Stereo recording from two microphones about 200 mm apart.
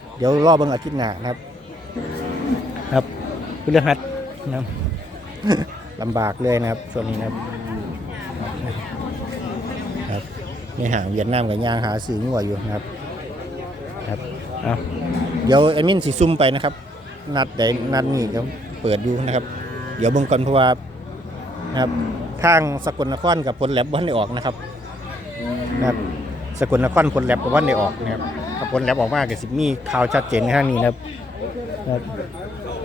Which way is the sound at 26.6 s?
10° right (ahead or behind).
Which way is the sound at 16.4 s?
25° right (ahead or behind).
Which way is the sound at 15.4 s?
25° right (ahead or behind).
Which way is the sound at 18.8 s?
30° right (ahead or behind).